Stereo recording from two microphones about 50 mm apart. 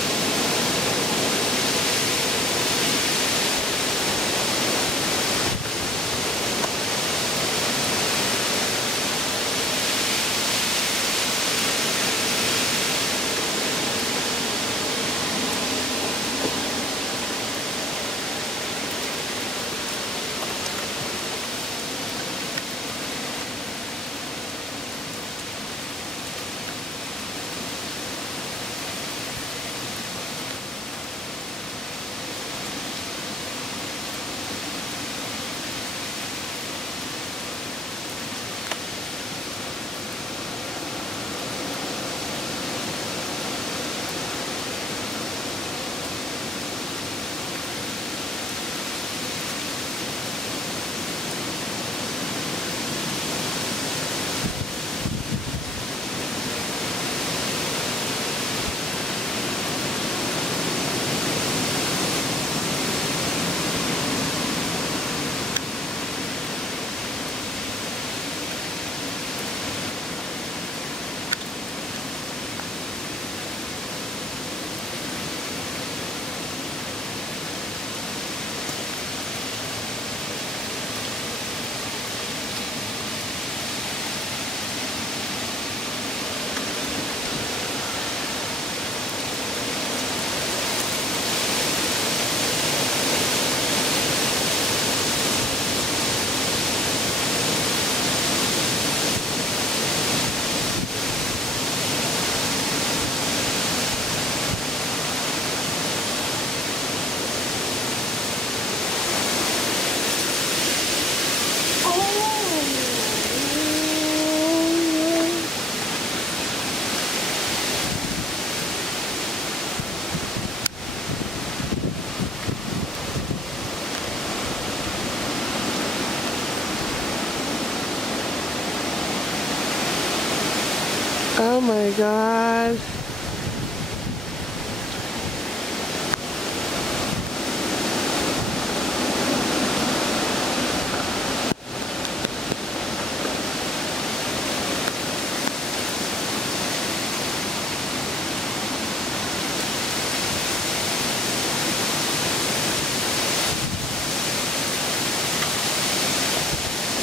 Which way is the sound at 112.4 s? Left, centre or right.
Centre.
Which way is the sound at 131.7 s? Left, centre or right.
Left.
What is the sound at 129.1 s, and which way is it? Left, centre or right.
Pink noise, centre.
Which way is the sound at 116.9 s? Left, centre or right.
Centre.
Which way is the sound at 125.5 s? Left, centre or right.
Centre.